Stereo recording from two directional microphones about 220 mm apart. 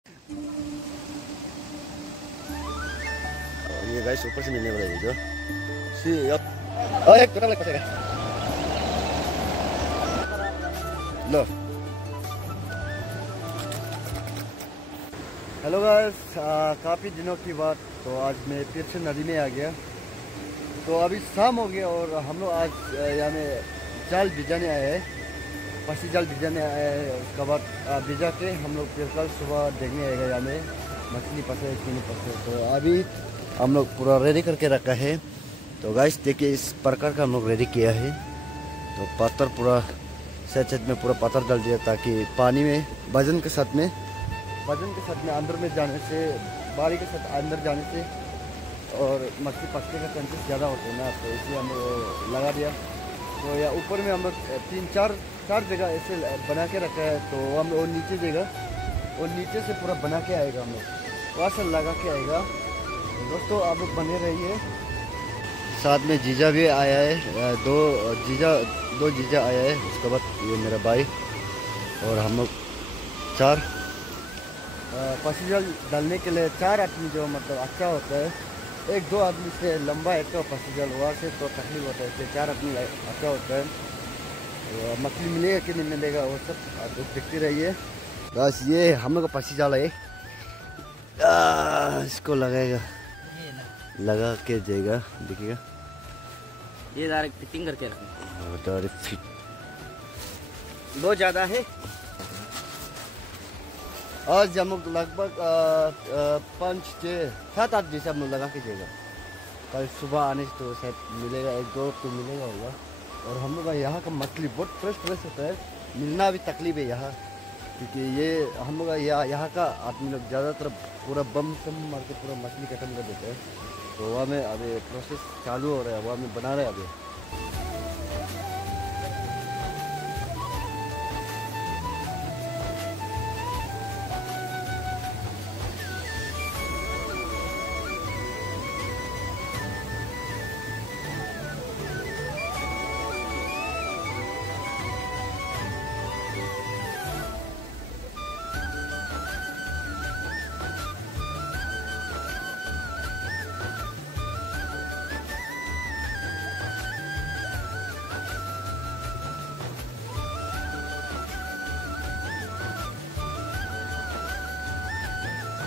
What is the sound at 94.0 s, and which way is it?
Speech, 5° left (ahead or behind).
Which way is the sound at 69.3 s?
Centre (ahead or behind).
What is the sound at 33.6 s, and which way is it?
Speech, 5° right (ahead or behind).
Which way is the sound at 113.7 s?
5° left (ahead or behind).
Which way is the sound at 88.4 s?
15° right (ahead or behind).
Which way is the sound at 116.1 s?
Centre (ahead or behind).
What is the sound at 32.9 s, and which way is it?
Speech, 25° left (ahead or behind).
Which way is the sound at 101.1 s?
5° left (ahead or behind).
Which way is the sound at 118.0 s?
5° left (ahead or behind).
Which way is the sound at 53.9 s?
10° left (ahead or behind).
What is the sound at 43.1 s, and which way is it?
A man's voice, 15° right (ahead or behind).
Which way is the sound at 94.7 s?
10° left (ahead or behind).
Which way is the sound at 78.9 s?
15° left (ahead or behind).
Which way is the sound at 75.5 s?
5° left (ahead or behind).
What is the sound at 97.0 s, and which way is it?
Speech, 10° left (ahead or behind).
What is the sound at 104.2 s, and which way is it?
Speech, centre (ahead or behind).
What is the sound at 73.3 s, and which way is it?
Speech, 5° left (ahead or behind).